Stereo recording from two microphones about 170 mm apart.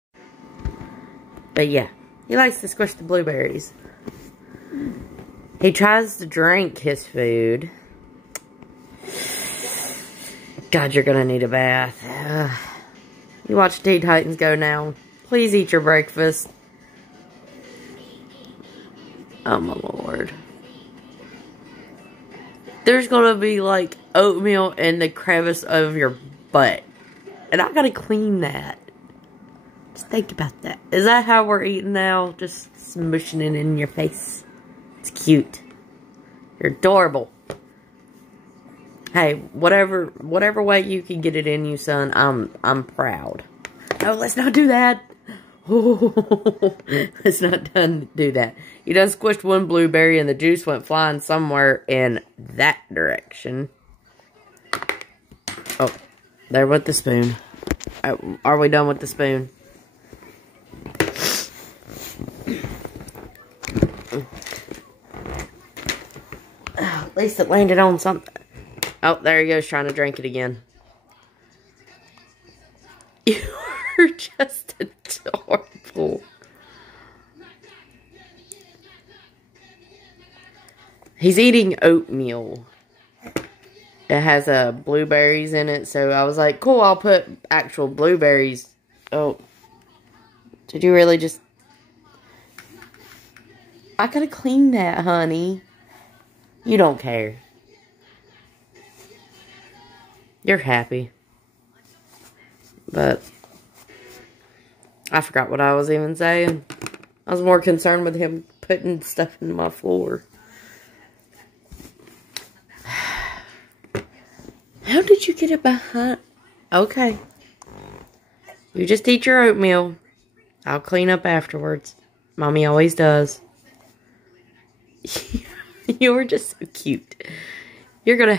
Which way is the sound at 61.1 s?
Centre (ahead or behind).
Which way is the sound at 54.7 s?
5° left (ahead or behind).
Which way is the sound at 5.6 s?
15° left (ahead or behind).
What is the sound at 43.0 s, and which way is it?
Speech, 15° left (ahead or behind).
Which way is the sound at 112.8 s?
Centre (ahead or behind).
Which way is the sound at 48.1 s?
20° left (ahead or behind).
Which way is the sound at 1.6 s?
10° left (ahead or behind).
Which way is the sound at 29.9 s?
15° left (ahead or behind).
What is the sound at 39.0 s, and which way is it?
A woman's voice, 15° left (ahead or behind).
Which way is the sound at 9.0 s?
10° left (ahead or behind).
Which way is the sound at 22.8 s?
5° left (ahead or behind).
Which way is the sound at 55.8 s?
20° left (ahead or behind).